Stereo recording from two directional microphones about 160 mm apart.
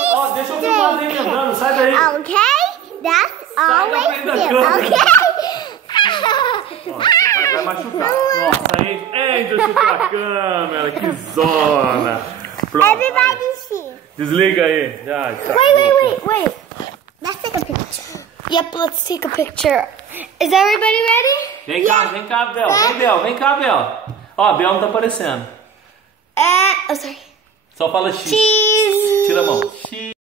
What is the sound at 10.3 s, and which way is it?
Speech, 25° right (ahead or behind).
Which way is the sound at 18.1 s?
25° left (ahead or behind).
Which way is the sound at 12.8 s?
15° left (ahead or behind).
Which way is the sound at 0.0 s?
10° right (ahead or behind).